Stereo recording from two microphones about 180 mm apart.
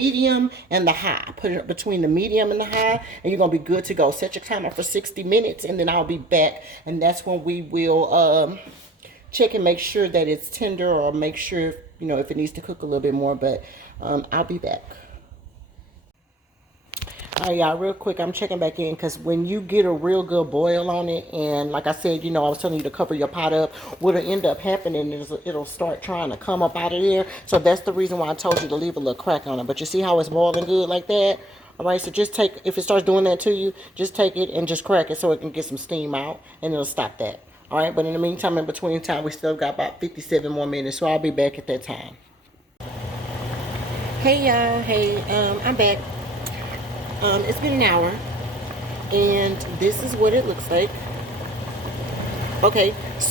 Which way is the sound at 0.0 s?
65° right (ahead or behind).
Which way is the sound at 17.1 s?
10° right (ahead or behind).